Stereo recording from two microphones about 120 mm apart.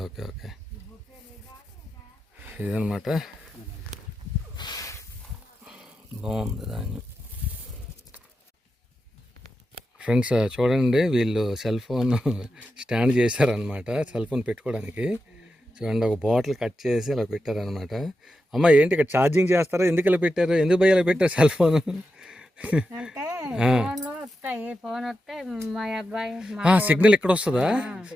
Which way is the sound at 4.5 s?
35° left (ahead or behind).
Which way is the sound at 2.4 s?
10° right (ahead or behind).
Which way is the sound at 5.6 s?
5° right (ahead or behind).